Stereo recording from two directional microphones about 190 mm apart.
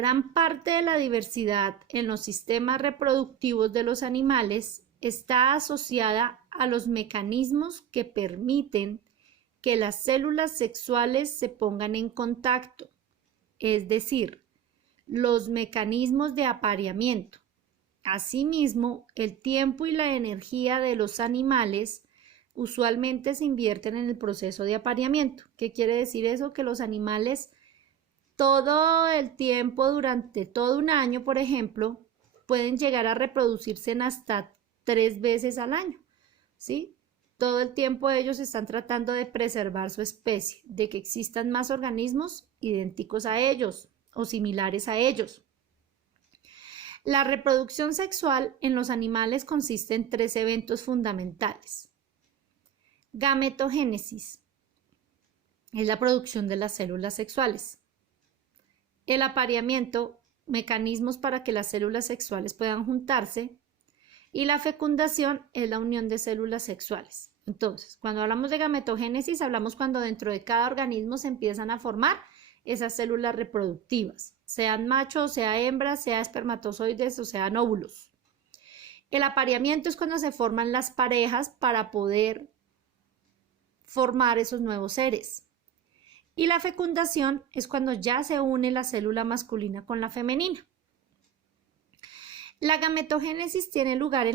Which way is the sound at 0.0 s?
25° right (ahead or behind).